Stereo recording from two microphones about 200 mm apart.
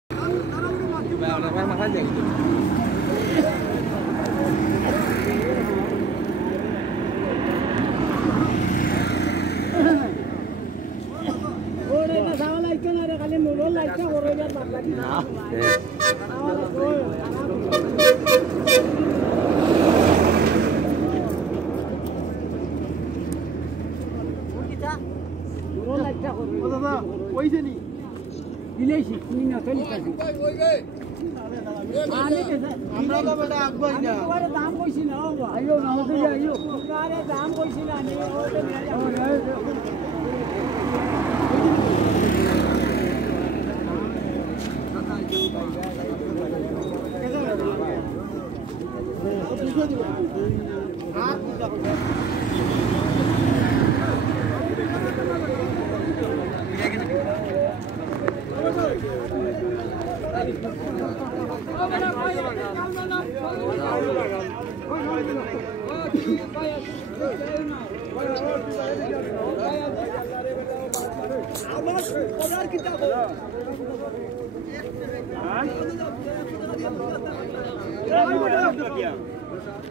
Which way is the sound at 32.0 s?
25° left (ahead or behind).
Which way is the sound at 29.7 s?
50° left (ahead or behind).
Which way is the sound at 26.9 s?
10° right (ahead or behind).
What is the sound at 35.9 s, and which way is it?
Speech, 35° right (ahead or behind).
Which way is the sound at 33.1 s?
35° right (ahead or behind).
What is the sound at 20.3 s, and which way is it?
Vehicle, 50° right (ahead or behind).